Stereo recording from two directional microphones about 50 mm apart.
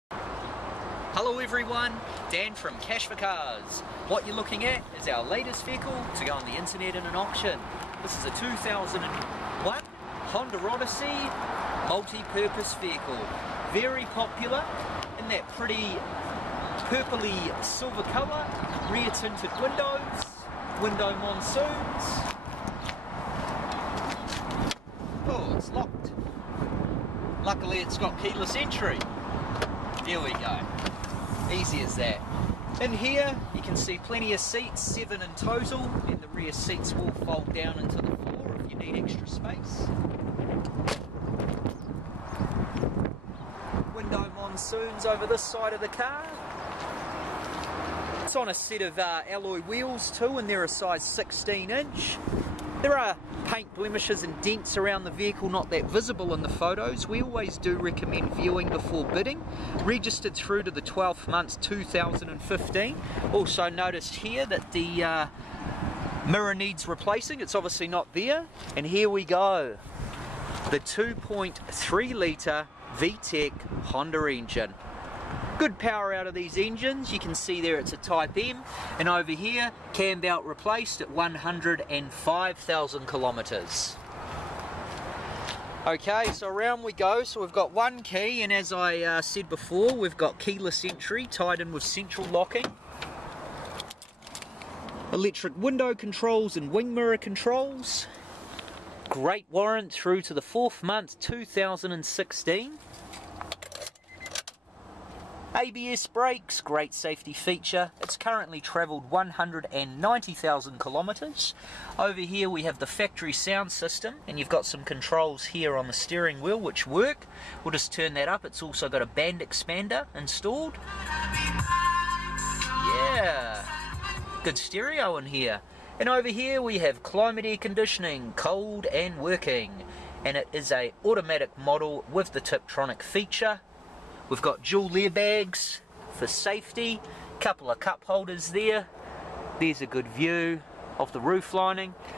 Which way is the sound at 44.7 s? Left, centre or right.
Right.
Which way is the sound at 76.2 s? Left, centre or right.
Right.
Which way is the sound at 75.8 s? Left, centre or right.
Centre.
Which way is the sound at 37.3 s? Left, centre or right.
Left.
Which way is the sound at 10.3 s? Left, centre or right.
Left.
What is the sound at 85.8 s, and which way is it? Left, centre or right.
Speech, centre.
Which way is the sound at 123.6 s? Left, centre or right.
Left.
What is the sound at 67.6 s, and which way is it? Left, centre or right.
Speech, right.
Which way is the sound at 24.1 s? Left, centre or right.
Centre.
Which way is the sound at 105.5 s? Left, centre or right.
Right.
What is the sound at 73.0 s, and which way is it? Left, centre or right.
Speech, right.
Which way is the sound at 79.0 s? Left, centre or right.
Centre.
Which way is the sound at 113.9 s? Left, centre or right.
Centre.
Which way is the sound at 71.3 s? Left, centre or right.
Centre.